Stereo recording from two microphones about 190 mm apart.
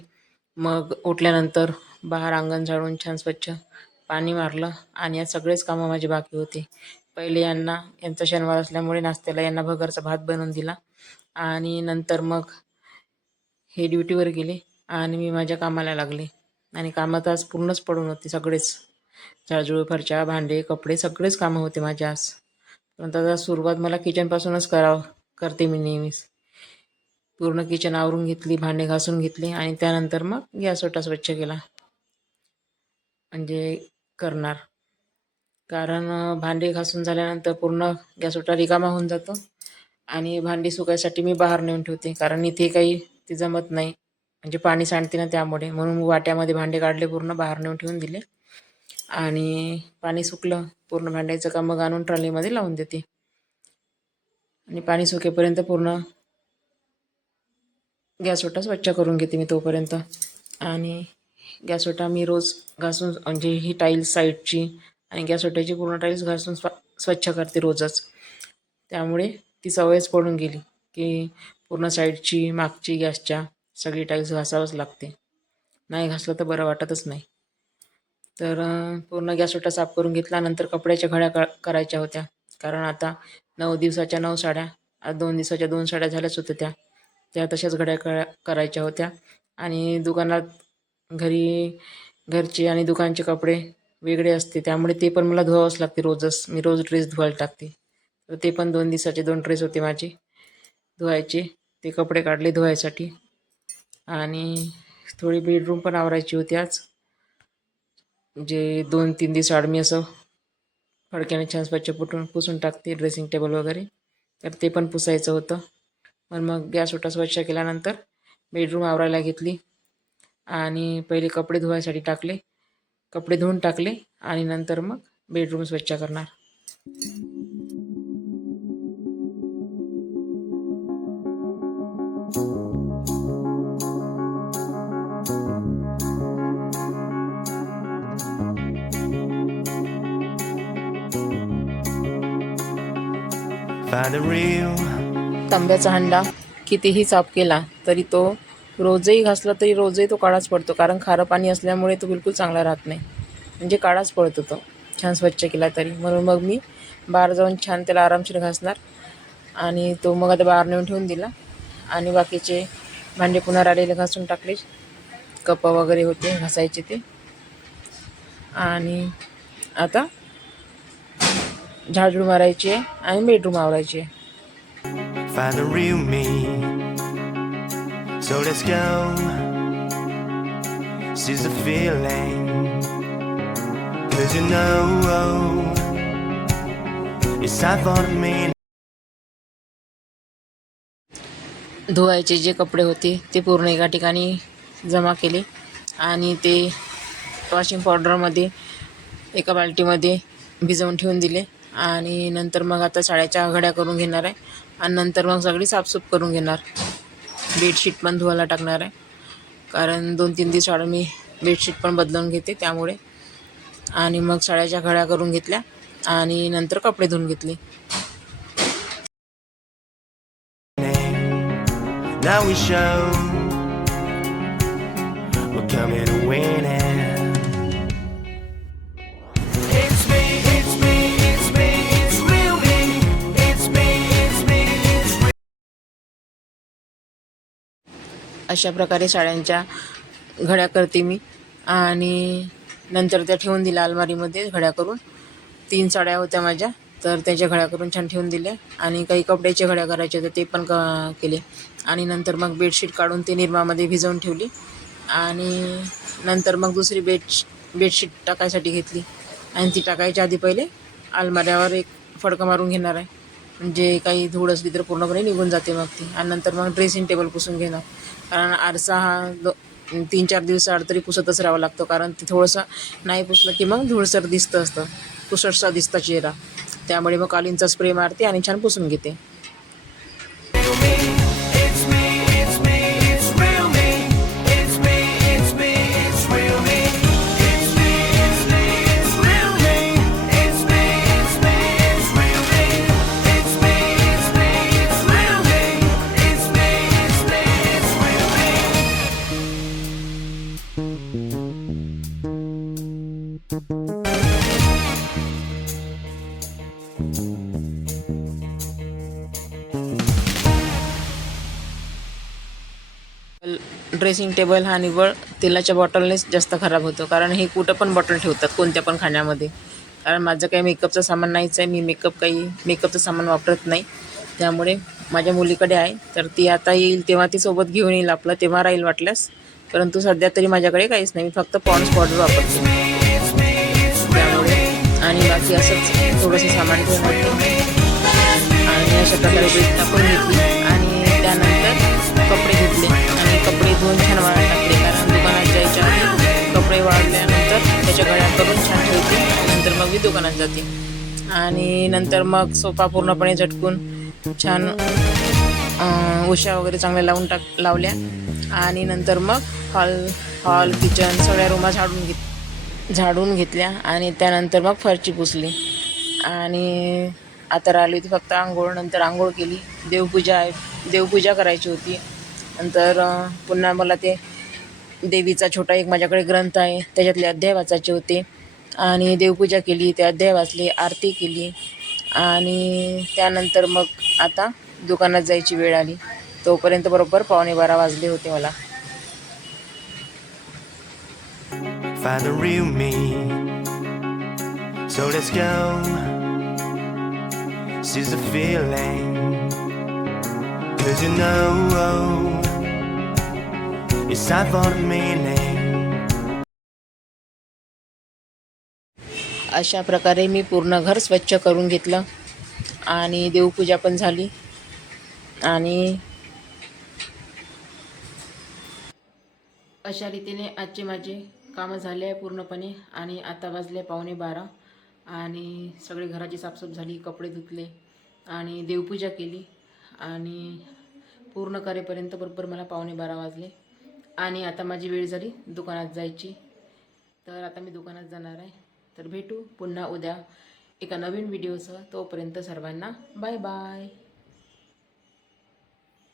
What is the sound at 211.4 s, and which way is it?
Speech, 15° right (ahead or behind).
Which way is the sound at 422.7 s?
Centre (ahead or behind).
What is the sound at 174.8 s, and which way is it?
Music, centre (ahead or behind).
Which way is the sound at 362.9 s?
15° right (ahead or behind).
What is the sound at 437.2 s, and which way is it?
Speech, centre (ahead or behind).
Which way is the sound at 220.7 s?
Centre (ahead or behind).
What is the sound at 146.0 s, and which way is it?
A woman's voice, centre (ahead or behind).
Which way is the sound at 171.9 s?
5° right (ahead or behind).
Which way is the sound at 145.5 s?
15° right (ahead or behind).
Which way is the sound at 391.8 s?
Centre (ahead or behind).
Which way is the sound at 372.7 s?
15° right (ahead or behind).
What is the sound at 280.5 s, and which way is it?
Music, centre (ahead or behind).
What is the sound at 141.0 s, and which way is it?
Music, centre (ahead or behind).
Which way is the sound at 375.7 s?
15° right (ahead or behind).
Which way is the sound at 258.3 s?
20° right (ahead or behind).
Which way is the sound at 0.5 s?
Centre (ahead or behind).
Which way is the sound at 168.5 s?
10° right (ahead or behind).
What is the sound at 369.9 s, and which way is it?
Speech, 15° right (ahead or behind).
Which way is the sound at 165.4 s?
Centre (ahead or behind).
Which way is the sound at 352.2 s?
10° right (ahead or behind).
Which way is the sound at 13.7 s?
5° right (ahead or behind).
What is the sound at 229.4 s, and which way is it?
Music, centre (ahead or behind).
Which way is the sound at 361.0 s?
Centre (ahead or behind).